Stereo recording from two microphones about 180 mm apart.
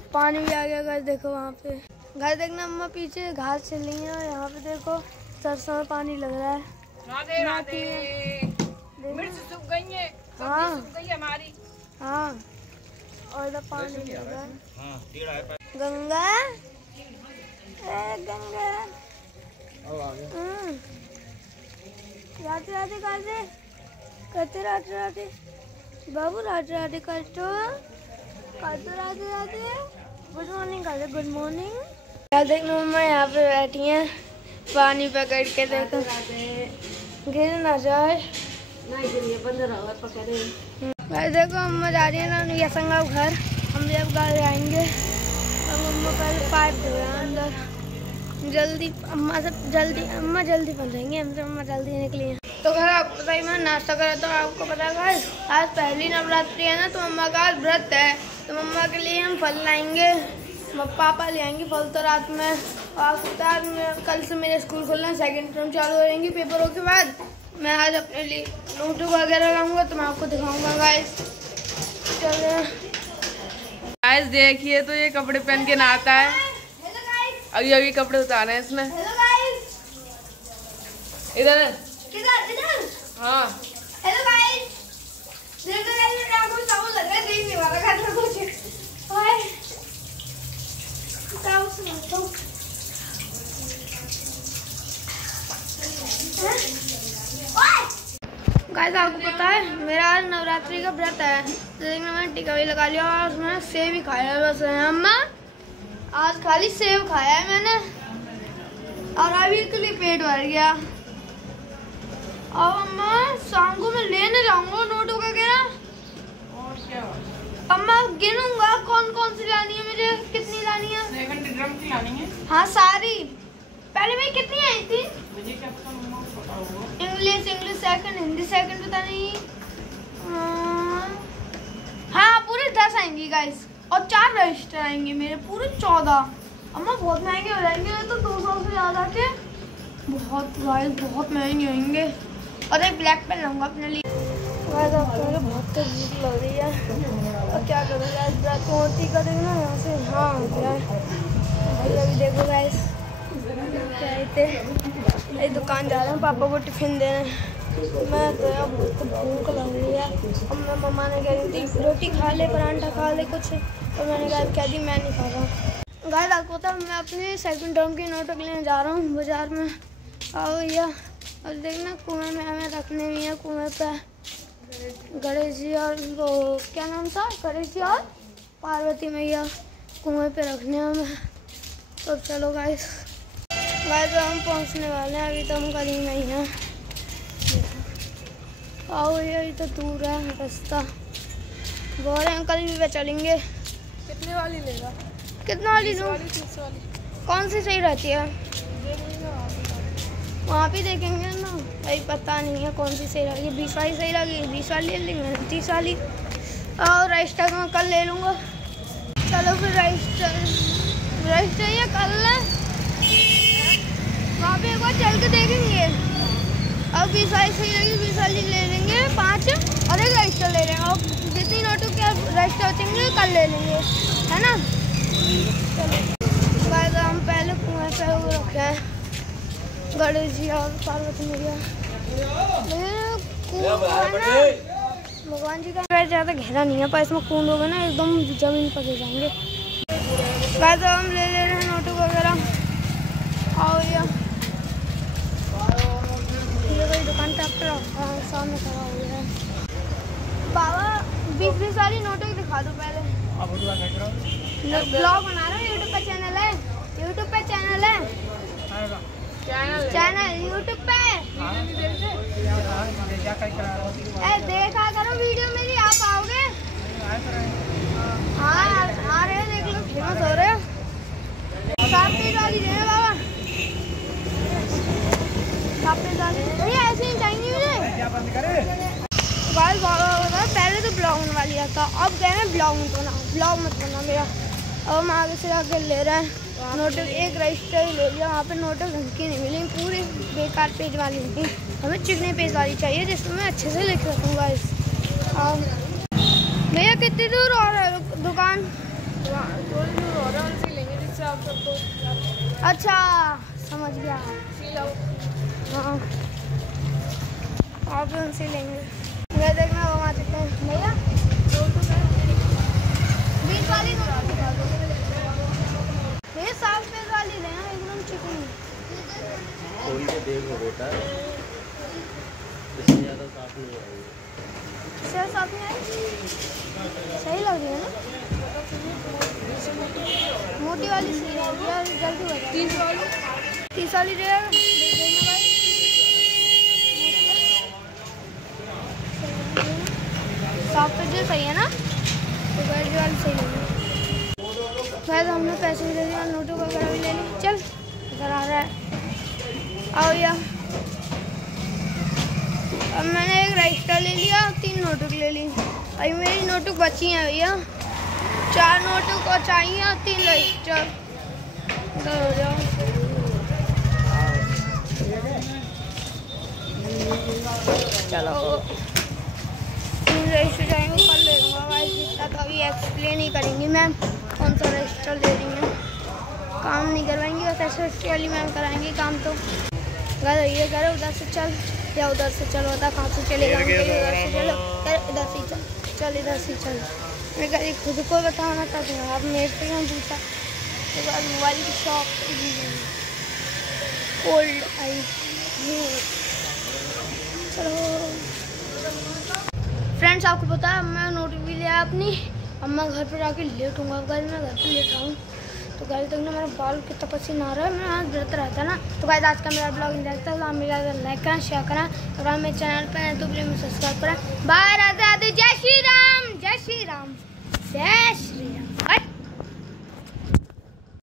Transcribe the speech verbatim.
पानी भी आ गया गाइस, देखो वहाँ पे गाइस, देखना मम्मा पीछे घास चल रही है, यहाँ पे देखो सरसों में पानी लग रहा है। राधे राधे। मिर्च सूख गई है, हाँ सूख गई हमारी, हाँ और इधर पानी लग रहा है। गंगा ए गंगा राधे राधे राधे कहते राधे राधे बाबू, राधे राधे कर तो कर तो राधे राधे। गुड मॉर्निंग कर दे, गुड मॉर्निंग। यार देखना मम्मा यहाँ पे बैठी हैं, पानी पकड़ के देखो गिर ना जाए। भाई देखो अम्मा जा रही है ना ये संगा घर, हम भी अब घर जाएंगे। अब मम्मा पहले पाइप धो रहे हैं अंदर, जल्दी अम्मा से जल्दी अम्मा जल्दी पहुँच जाएंगे, हमसे अम्मा जल्दी निकली हैं। तो घर आपको पता ही मैं नाश्ता करा तो आपको पता है आज पहली नवरात्रि है ना, तो मम्मा का आज व्रत है, तो मम्मा के लिए हम फल लाएंगे, पापा ले आएंगे फल तो रात में। और रात में कल से मेरे स्कूल खुलना है, सेकेंड टर्म चालू हो जाएंगी पेपरों के बाद। मैं आज अपने लिए नोटबुक वगैरह लाऊंगा तो मैं आपको दिखाऊंगा गाइस। चलो गाइस देखिए, तो ये कपड़े पहन के नहाता है, अभी अभी कपड़े उतारे हैं इसने। इधर इधर इधर हाँ हेलो गाइस, देखो गाइस मेरे आपको साउंड लग रहा है, देख नहीं पा रहा था कुछ। हाय साउंड सुनो तो गाइस, आपको पता है मेरा आज नवरात्रि का व्रत है, तो देखना मैंने टीका भी लगा लिया और उसमें सेब ही खाया है बस। अम्मा आज खाली सेब खाया है मैंने, और अभी के लिए पेट भर गया। अब अम्मा शाम को मैं लेने जाऊंगा नोट वगैरह, और क्या अम्मा गिनूंगा कौन कौन सी लानी है मुझे, कितनी लानी है। सेकंड ड्रम की लानी है, हाँ सारी। पहले में कितनी आई थी मुझे क्या पता, मम्मा को पता होगा। English English second, Hindi second पता नहीं। हाँ पूरे दस आएंगी गाइस, और चार रजिस्टर आएंगे मेरे, पूरे चौदह। अम्मा बहुत महंगे हो जाएंगे तो दो सौ से ज्यादा के, बहुत गाइस बहुत महंगे होंगे। और एक ब्लैक पेन लूँगा अपने लिए। गाइस आपको बहुत तकलीफ लग रही है, और क्या करूँ गाइस, ब्लैक मोती का देखना यहाँ से, हाँ क्या भाई अभी देखो गाइस क्या इतने ये दुकान जा रहे हैं पापा को टिफिन देने। मैं तो यार बहुत भूख लग रही है, अब मैं मम्मा ने कह रही थी रोटी खा ले, परांठा खा ले कुछ, और मैंने कहा कह दी मैं नहीं खा रहा। गाइस आपको पता मैं अपने सेकंड टर्म की नोटबुक लेने जा रहा हूँ बाजार में, आओ भैया। और देखना कुएं में हमें रखने भी है, कुएं पे गणेश जी और वो क्या नाम था, गणेश जी और पार्वती मैया कुएं पे रखने हमें। तो चलो गाइस गाइस हम पहुंचने वाले हैं, अभी तो हम करीब में ही हैं। आओ भैया अभी तो दूर है रास्ता, बोल रहे हैं कल भी पे चलेंगे। कितने वाली लेगा, कितना वाली लूँ, कौन सी सही रहती है वहाँ भी देखेंगे ना, भाई पता नहीं है कौन सी सही लगी। बीस वाली सही लगी, बीस वाली ले लेंगे, तीस वाली। और रजिस्टर मैं कल ले लूँगा। चलो फिर रजिस्टर रजिस्टर ये कल है, वहाँ पे एक बार चल के देखेंगे। अब बीस वाली सही लगी, बीस वाली ले लेंगे पाँच, और एक रजिस्टर ले लेंगे, और जितनी नोटों के रजिस्टर बचेंगे कल ले लेंगे, है ना। चलो गाइस हम पहले कुएं पे वो रखे हैं, गणेश जी और पार्वती मैया भगवान जी का ज़्यादा गहरा नहीं है, पर इसमें कूद होगा ना एकदम जमीन पर गिर जाएंगे। वैसे हम ले ले रहे हैं नोटू वगैरह। और ये दुकान ट्रैक्टर सामने खड़ा हुआ है। बाबा बीस बीस वाली नोटों की दिखा दो पहले। ब्लॉग बना रहा हूँ, यूट्यूब पे चैनल है, यूट्यूब पे चैनल है, चैनल यूट्यूब पे ए देखा करो वीडियो मेरी, आप आओगे? हाँ आ रहे हो, देख लो फेमस हो रहे हो। सात पेज वाली देना बाबा, सात पेज वाली भैया ऐसे ही चाहिए मुझे। बाल बाबा होता पहले तो ब्लॉग बनवा लिया था, अब कह रहे हैं ब्लॉग मत बना, ब्लॉग मत बना मेरा। अब हम आगे से आगे ले रहे हैं नोट, एक रजिस्टर ही ले लिया, वहाँ पे नोट ढंग की नहीं मिली, पूरे बेकार पेज वाली थी। हमें चिकने पेज वाली चाहिए जिसमें मैं अच्छे से लिख सकूँगा इस। भैया कितनी दूर और है दुकान? थोड़ी दूर और है, उनसे लेंगे जिससे आप सबको। अच्छा समझ गया। हाँ आप उनसे लेंगे। मैं देखना वहाँ चुके हैं भैया, बीस वाली नोट दिखा दो भैया, साफ पेज वाली लेना एकदम चिकनी। कोई के देखो बेटा, इससे ज़्यादा साफ नहीं आएगी, इससे साफ नहीं आएगी, सही लग रही है ना? मोटी वाली सही है यार, जल्दी हो जाए। तीस वाली तीस वाली दे साफ पेज सही है ना? तो वाली सही है। वैसे हमने पैसे भी दे दिए, नोटों वगैरह भी ले ली। चल इधर आ रहा है, आओ या। अब मैंने एक रजिस्टर ले लिया, तीन नोटुक ले ली। अभी मेरी नोटुक बची हैं भैया, चार नोटुक और चाहिए और तीन रजिस्टर। इधर हो जाओ। चलो तीन रजिस्टर चाहिए, कल ले लूँगा भाई, जितना तो अभी एक्सप्लेन ही करेंगी मैम कौन सा रजिस्टर ले रही हैं। काम नहीं करवाएंगी, बस एस एस टी वाली मैम कराएंगी काम। तो घर ये करे उधर से चल या उधर से चलो, होता कहाँ से चलेगा? उधर से चलो, कर इधर से चल, चल इधर से चल। मैं कह खुद को बताना था, आप मेरे से क्यों पूछा? तो बाद मोबाइल की शॉप ओल्ड आई। चलो फ्रेंड्स, आपको पता है मैं नोट भी लिया अपनी। अब मैं घर पर आके लेट हूँगा, गाइस मैं घर पर लेट रहा हूँ। तो गाइस देखना मेरा बाल कितना पसीना आ रहा है, मैं आज व्रत रहता ना। तो गाइस आज का मेरा ब्लॉग नहीं देखता तो आप मेरा लाइक करें, शेयर करें, और आप मेरे चैनल पर हैं तो प्लीज मुझे सब्सक्राइब करें। बाय, राधे राधे, जय श्री राम, जय श्री राम, जय श्री राम।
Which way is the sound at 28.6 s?
20° right (ahead or behind).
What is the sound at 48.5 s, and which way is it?
Speech, centre (ahead or behind).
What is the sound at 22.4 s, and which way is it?
Speech, 15° right (ahead or behind).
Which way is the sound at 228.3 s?
Centre (ahead or behind).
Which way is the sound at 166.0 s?
10° right (ahead or behind).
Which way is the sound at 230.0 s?
Centre (ahead or behind).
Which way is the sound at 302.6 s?
15° left (ahead or behind).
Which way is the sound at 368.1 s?
10° right (ahead or behind).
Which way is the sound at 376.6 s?
10° left (ahead or behind).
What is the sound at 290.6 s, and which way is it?
Speech, 10° right (ahead or behind).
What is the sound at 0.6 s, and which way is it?
Speech, 5° right (ahead or behind).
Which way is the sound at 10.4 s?
10° right (ahead or behind).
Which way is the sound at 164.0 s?
Centre (ahead or behind).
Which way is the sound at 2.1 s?
5° right (ahead or behind).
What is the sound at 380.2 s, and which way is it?
A woman's voice, 5° right (ahead or behind).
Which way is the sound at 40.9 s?
5° right (ahead or behind).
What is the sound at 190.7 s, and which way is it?
Speech, 10° right (ahead or behind).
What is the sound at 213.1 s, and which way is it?
Vehicle, 85° left.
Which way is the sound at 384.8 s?
5° right (ahead or behind).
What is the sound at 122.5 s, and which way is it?
A woman's voice, 5° right (ahead or behind).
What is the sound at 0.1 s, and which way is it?
Speech, 20° right (ahead or behind).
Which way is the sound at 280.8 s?
5° right (ahead or behind).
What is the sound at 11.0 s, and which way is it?
Speech, 10° left (ahead or behind).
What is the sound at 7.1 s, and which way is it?
A woman's voice, 5° left (ahead or behind).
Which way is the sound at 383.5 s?
70° left (ahead or behind).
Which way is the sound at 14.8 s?
40° left (ahead or behind).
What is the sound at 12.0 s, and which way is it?
Speech, 15° right (ahead or behind).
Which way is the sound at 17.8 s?
15° right (ahead or behind).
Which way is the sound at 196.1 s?
15° left (ahead or behind).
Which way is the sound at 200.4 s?
Centre (ahead or behind).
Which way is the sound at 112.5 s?
Centre (ahead or behind).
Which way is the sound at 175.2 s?
Centre (ahead or behind).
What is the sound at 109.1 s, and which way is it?
Speech, 10° right (ahead or behind).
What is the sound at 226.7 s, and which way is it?
Vehicle, centre (ahead or behind).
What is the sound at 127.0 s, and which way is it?
A woman's voice, centre (ahead or behind).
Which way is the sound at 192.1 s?
5° right (ahead or behind).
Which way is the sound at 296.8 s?
20° left (ahead or behind).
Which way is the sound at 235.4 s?
Centre (ahead or behind).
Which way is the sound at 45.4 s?
15° left (ahead or behind).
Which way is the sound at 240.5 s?
10° left (ahead or behind).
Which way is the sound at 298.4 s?
10° left (ahead or behind).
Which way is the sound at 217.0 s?
5° right (ahead or behind).